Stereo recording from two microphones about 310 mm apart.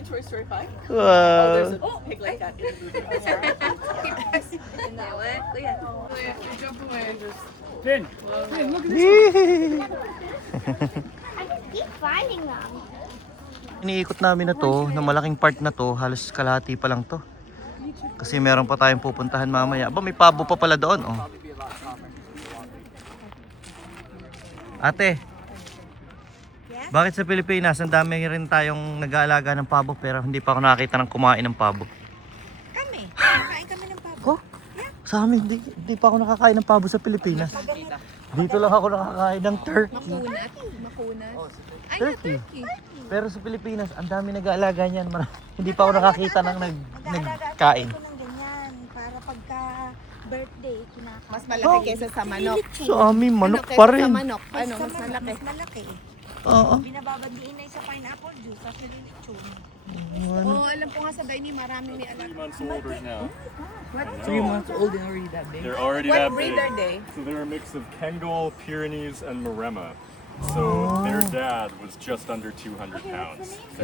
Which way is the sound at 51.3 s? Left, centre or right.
Right.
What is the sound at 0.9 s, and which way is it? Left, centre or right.
Speech, centre.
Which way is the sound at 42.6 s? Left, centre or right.
Centre.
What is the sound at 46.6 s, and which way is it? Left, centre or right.
Speech, centre.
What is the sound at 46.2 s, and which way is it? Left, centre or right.
Speech, centre.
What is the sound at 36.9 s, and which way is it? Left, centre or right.
Speech, centre.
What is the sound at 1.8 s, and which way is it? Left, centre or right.
Speech, left.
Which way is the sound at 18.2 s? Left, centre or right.
Centre.